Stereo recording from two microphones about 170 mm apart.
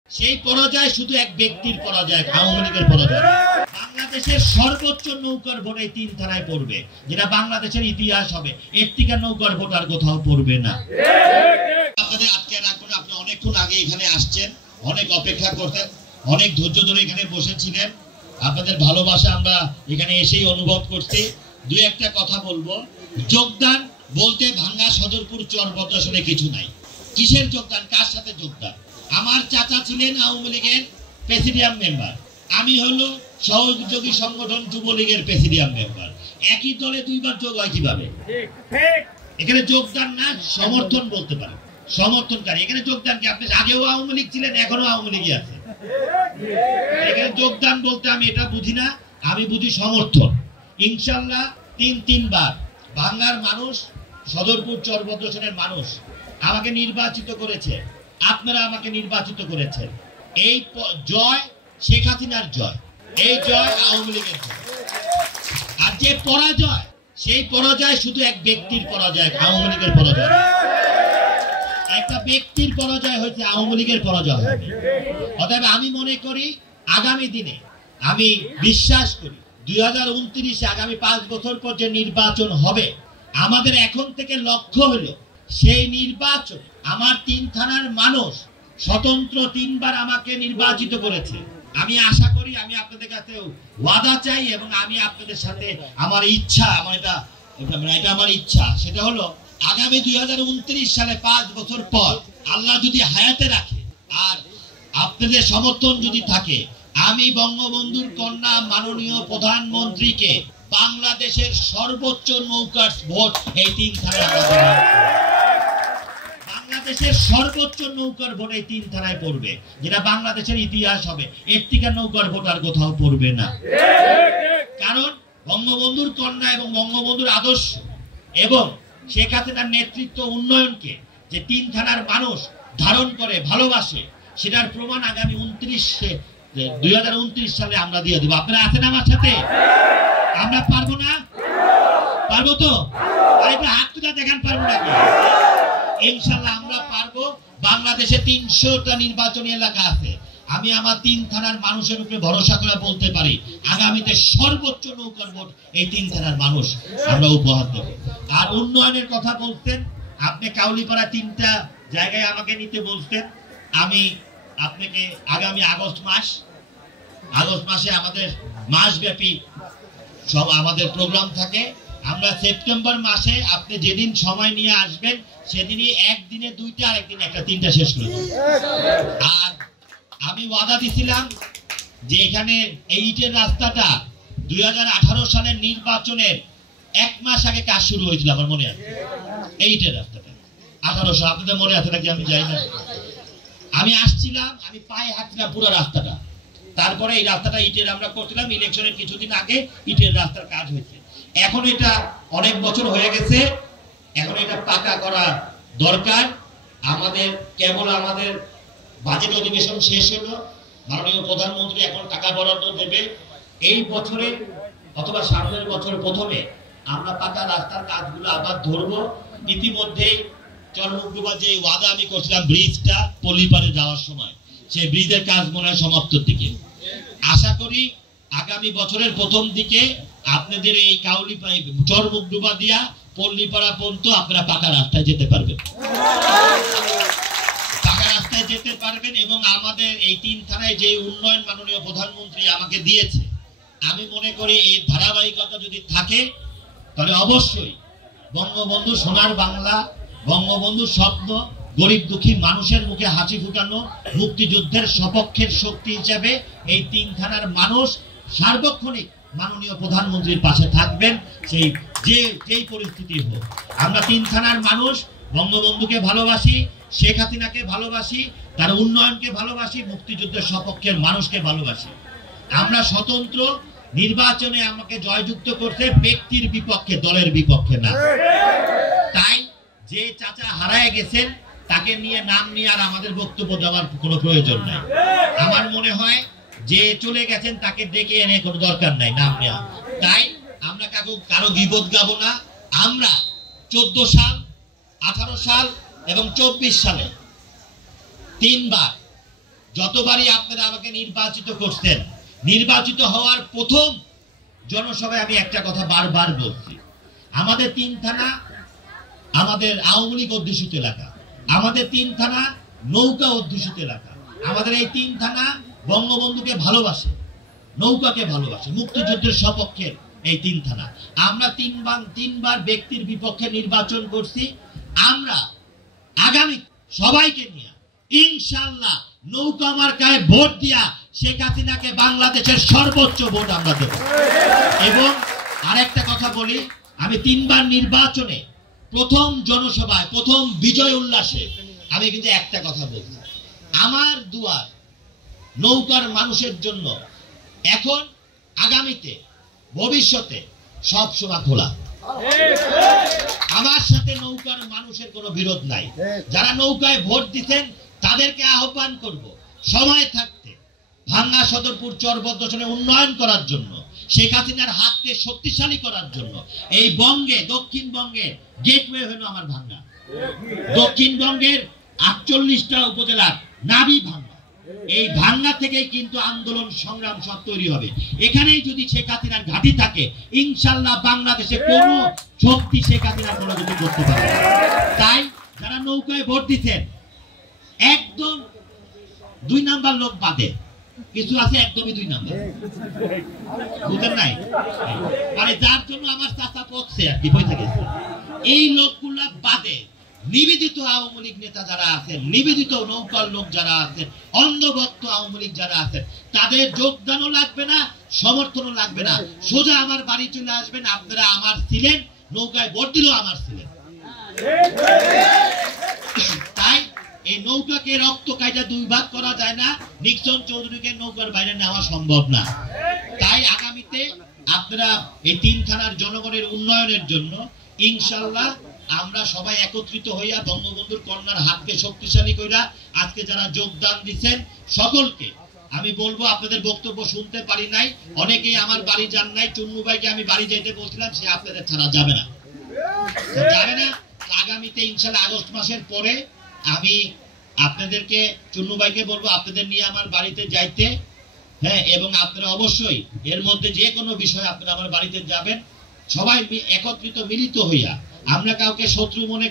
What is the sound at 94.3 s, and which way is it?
A man's voice, 50° right (ahead or behind).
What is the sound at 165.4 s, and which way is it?
A man's voice, 70° left (ahead or behind).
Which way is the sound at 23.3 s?
65° left (ahead or behind).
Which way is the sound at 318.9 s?
75° left (ahead or behind).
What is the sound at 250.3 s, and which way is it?
A man's voice, 45° right (ahead or behind).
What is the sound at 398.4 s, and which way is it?
A woman's voice, 70° left (ahead or behind).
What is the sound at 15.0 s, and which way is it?
A man's voice, 55° left (ahead or behind).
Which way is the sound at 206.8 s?
65° left (ahead or behind).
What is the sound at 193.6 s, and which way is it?
A man's voice, 70° left (ahead or behind).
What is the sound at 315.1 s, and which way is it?
A woman's voice, 70° left (ahead or behind).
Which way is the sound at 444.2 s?
70° left (ahead or behind).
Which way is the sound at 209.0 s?
65° left (ahead or behind).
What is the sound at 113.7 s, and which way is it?
Speech, 70° left (ahead or behind).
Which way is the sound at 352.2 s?
50° left (ahead or behind).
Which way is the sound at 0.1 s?
45° right (ahead or behind).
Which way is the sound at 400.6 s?
90° left.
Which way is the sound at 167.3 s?
65° left (ahead or behind).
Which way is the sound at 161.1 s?
65° left (ahead or behind).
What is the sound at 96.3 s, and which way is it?
A man's voice, 55° left (ahead or behind).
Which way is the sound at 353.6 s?
75° left (ahead or behind).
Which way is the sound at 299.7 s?
65° left (ahead or behind).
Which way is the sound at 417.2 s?
75° left (ahead or behind).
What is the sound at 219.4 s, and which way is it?
A man's voice, 70° left (ahead or behind).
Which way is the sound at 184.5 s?
75° left (ahead or behind).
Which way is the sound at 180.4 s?
70° left (ahead or behind).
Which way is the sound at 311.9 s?
65° left (ahead or behind).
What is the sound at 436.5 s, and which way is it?
A man's voice, 75° left (ahead or behind).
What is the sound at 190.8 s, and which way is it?
A man's voice, 70° left (ahead or behind).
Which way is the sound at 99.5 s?
70° left (ahead or behind).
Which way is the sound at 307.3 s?
70° left (ahead or behind).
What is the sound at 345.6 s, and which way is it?
A man's voice, 70° left (ahead or behind).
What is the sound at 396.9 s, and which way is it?
A man's voice, 65° left (ahead or behind).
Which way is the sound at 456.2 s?
70° left (ahead or behind).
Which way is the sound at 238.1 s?
65° left (ahead or behind).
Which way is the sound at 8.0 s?
55° left (ahead or behind).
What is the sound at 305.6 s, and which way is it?
A man's voice, 65° left (ahead or behind).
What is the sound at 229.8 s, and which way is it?
Speech, 70° left (ahead or behind).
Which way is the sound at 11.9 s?
60° left (ahead or behind).